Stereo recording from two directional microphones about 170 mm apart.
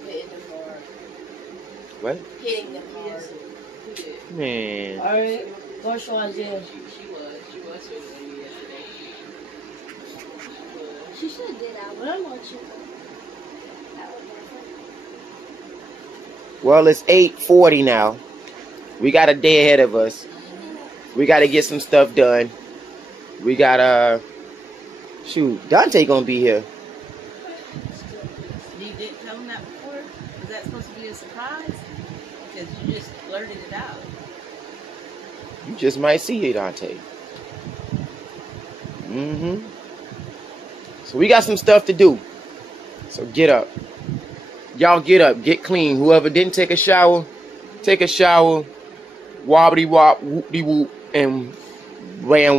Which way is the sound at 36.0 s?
Centre (ahead or behind).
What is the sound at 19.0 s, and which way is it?
Speech, centre (ahead or behind).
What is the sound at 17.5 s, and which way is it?
Speech, 15° right (ahead or behind).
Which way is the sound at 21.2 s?
Centre (ahead or behind).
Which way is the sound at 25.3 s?
20° right (ahead or behind).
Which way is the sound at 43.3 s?
Centre (ahead or behind).